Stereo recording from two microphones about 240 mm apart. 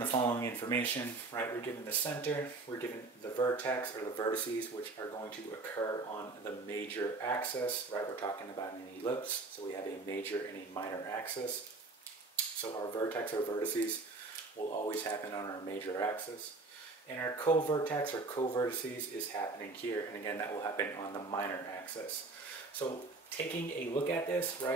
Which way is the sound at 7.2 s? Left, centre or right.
Centre.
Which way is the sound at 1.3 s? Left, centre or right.
Centre.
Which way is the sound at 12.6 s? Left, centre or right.
Centre.